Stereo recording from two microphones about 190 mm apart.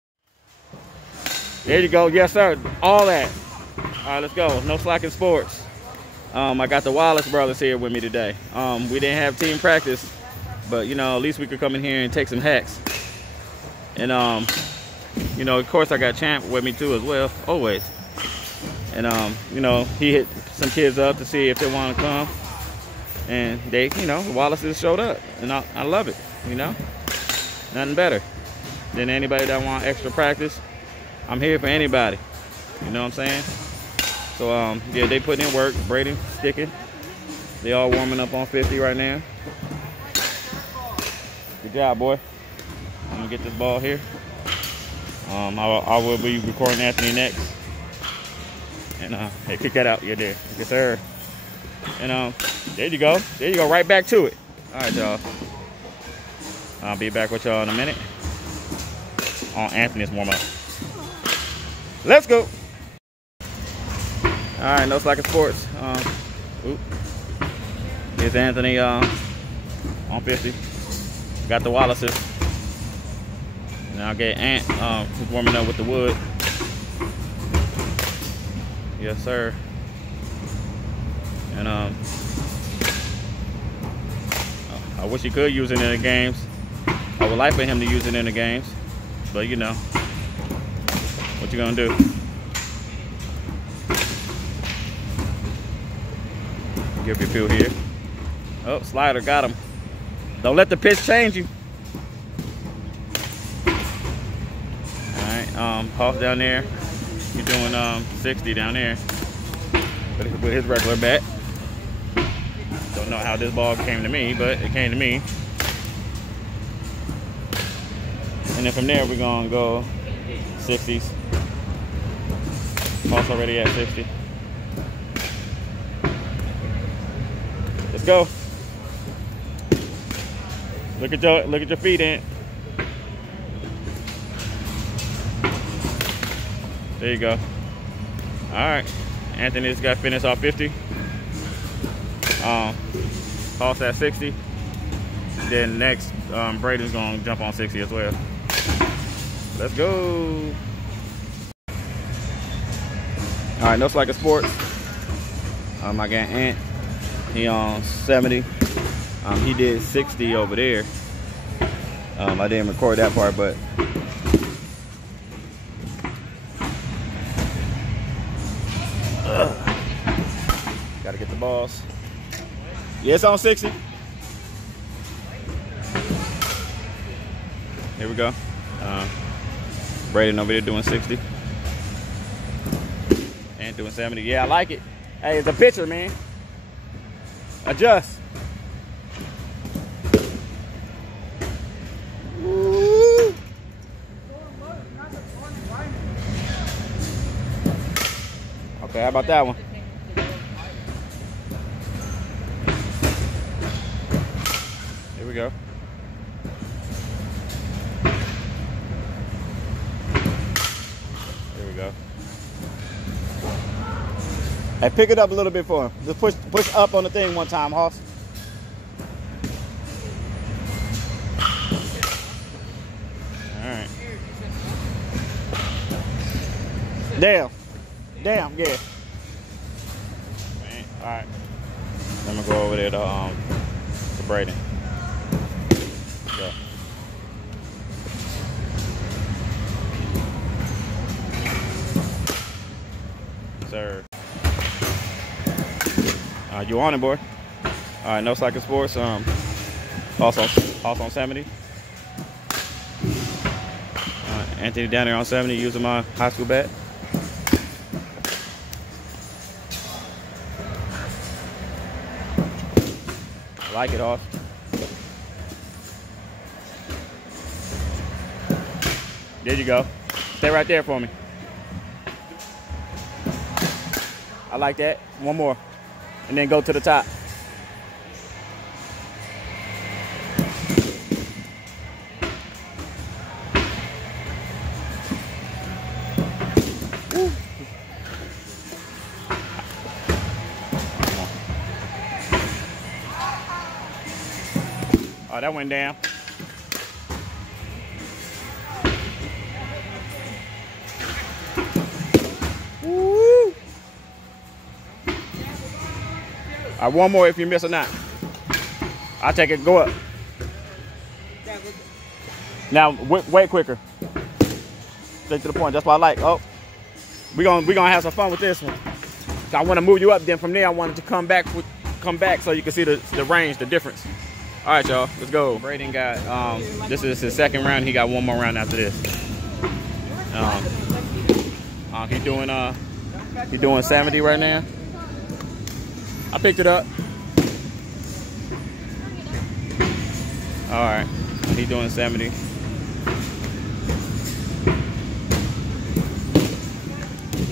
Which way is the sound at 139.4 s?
10° left (ahead or behind).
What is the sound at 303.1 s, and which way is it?
Dog, 15° left (ahead or behind).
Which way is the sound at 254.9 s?
Centre (ahead or behind).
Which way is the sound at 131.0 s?
10° right (ahead or behind).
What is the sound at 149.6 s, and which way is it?
Speech, 10° left (ahead or behind).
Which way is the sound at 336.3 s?
30° right (ahead or behind).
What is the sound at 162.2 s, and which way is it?
Speech, 5° right (ahead or behind).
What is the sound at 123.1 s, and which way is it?
Speech, 5° right (ahead or behind).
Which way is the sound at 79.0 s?
Centre (ahead or behind).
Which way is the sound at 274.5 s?
15° right (ahead or behind).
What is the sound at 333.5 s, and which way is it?
Speech, 15° right (ahead or behind).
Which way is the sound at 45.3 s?
5° right (ahead or behind).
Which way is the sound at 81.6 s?
Centre (ahead or behind).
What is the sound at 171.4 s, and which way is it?
Speech, 20° right (ahead or behind).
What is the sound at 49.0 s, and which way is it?
Speech, 5° left (ahead or behind).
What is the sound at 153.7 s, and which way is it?
Speech, 10° left (ahead or behind).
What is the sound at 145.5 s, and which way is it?
Speech, 10° left (ahead or behind).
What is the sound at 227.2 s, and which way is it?
Speech, 15° right (ahead or behind).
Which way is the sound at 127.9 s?
10° right (ahead or behind).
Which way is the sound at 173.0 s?
30° right (ahead or behind).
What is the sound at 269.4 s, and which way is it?
Speech, 10° right (ahead or behind).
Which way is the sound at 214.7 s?
15° right (ahead or behind).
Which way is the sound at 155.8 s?
10° left (ahead or behind).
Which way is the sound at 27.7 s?
5° right (ahead or behind).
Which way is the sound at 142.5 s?
5° left (ahead or behind).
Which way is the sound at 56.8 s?
5° left (ahead or behind).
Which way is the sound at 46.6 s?
5° right (ahead or behind).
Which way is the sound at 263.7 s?
10° right (ahead or behind).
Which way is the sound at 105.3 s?
10° left (ahead or behind).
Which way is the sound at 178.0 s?
5° left (ahead or behind).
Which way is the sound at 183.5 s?
Centre (ahead or behind).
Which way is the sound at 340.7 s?
5° right (ahead or behind).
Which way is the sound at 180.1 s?
5° left (ahead or behind).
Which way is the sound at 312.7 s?
5° right (ahead or behind).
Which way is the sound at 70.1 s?
15° right (ahead or behind).